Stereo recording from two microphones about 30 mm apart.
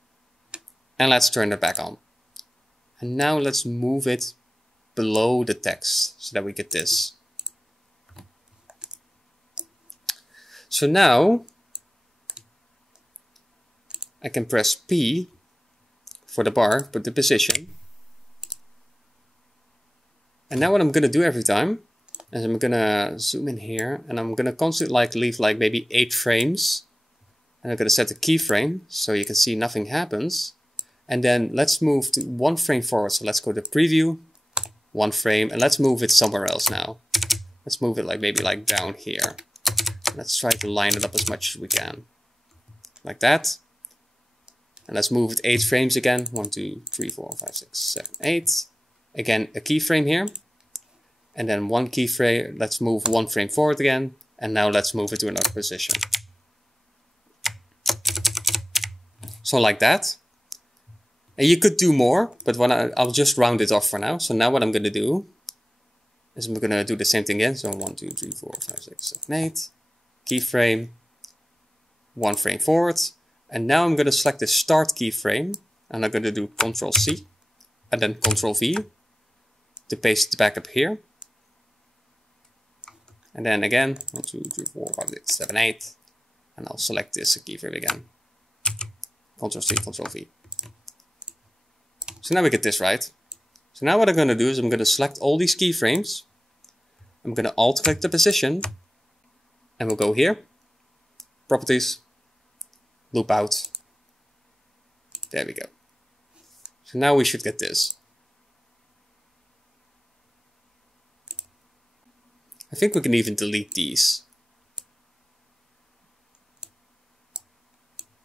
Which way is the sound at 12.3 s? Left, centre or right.
Right.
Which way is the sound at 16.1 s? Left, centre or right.
Centre.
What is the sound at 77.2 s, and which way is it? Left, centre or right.
Typing, centre.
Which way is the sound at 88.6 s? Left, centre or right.
Left.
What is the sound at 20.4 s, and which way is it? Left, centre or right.
Speech, centre.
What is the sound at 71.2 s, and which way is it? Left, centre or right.
Clicking, centre.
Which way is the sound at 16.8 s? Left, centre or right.
Centre.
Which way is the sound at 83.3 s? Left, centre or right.
Centre.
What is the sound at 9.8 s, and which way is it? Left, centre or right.
Clicking, centre.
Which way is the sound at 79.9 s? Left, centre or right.
Centre.